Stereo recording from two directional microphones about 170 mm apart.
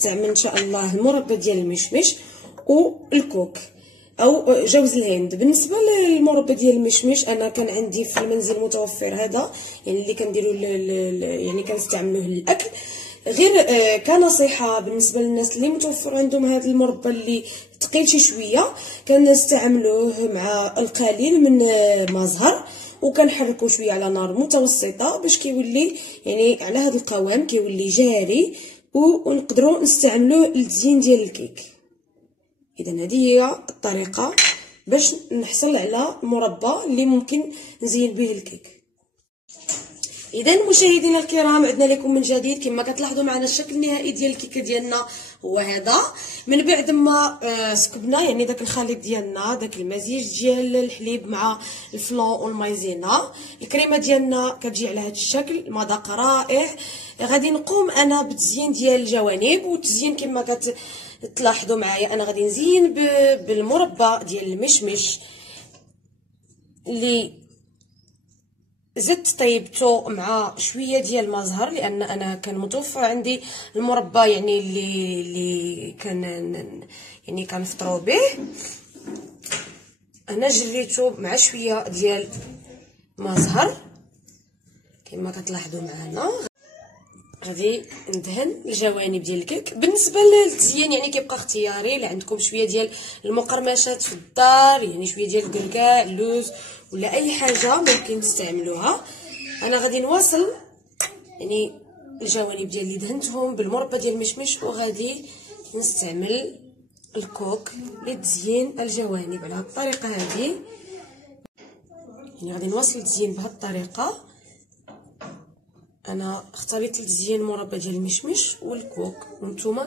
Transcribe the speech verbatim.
تعمل ان شاء الله المربى ديال المشمش والكوك او جوز الهند. بالنسبه للمربى ديال المشمش انا كان عندي في المنزل متوفر هذا، يعني اللي كنديروا يعني كنستعملوه للاكل. غير كنصيحه بالنسبه للناس اللي متوفر عندهم هذا المربى اللي ثقيل شي شويه، كنستعملوه مع القليل من ما زهر وكنحركوه شويه على نار متوسطه باش كيولي يعني على هذا القوام كيولي جاري ونقدروا نستعملوه للتزيين ديال الكيك. اذا هذه هي الطريقه باش نحصل على مربى اللي ممكن نزين به الكيك. اذا مشاهدينا الكرام عدنا لكم من جديد. كما كتلاحظوا معنا الشكل النهائي ديال الكيكه ديالنا هو هذا. من بعد ما سكبنا يعني داك الخليط ديالنا، داك المزيج ديال الحليب مع الفلون والمايزينا، الكريمه ديالنا كتجي على هذا الشكل، المذاق رائع. غادي نقوم انا بالتزيين ديال الجوانب، والتزيين كما كتلاحظوا معايا انا غادي نزين بالمربى ديال المشمش اللي زدت طيبته مع شويه ديال ما زهر، لان انا كان متوفر عندي المربى يعني اللي اللي كان يعني كنفطروا به. انا جريته مع شويه ديال ما زهر كما كتلاحظوا معنا. غادي ندهن الجوانب ديال الكيك. بالنسبه للتزيين يعني كيبقى اختياري، اللي عندكم شويه ديال المقرمشات في الدار يعني شويه ديال الكركاع اللوز ولا اي حاجه ممكن تستعملوها. انا غادي نواصل يعني الجوانب ديال اللي دهنتهم بالمربى ديال المشمش، وغادي نستعمل الكوك لتزيين الجوانب على هذه الطريقه هذه. يعني غادي نواصل التزيين بهذه الطريقه. انا اختاريت لتزيين المربى ديال المشمش والكوك، وانتم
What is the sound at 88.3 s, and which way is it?
A woman's voice, 40° left (ahead or behind).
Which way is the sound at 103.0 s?
25° left (ahead or behind).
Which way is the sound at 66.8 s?
30° left (ahead or behind).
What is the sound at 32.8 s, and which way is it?
A woman's voice, 35° left (ahead or behind).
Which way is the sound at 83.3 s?
20° left (ahead or behind).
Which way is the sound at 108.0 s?
45° left (ahead or behind).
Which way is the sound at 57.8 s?
40° left (ahead or behind).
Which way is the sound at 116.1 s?
40° left (ahead or behind).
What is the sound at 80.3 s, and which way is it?
Mantra, 15° left (ahead or behind).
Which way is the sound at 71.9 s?
30° left (ahead or behind).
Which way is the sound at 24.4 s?
45° left (ahead or behind).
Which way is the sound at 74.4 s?
20° left (ahead or behind).